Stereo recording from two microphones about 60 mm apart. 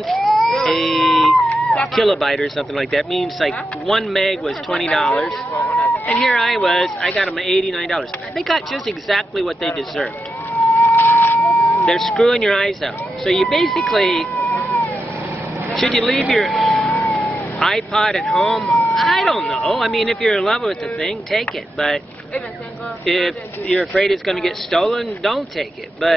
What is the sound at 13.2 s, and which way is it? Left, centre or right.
Speech, centre.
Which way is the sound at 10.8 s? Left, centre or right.
Left.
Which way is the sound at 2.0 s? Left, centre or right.
Centre.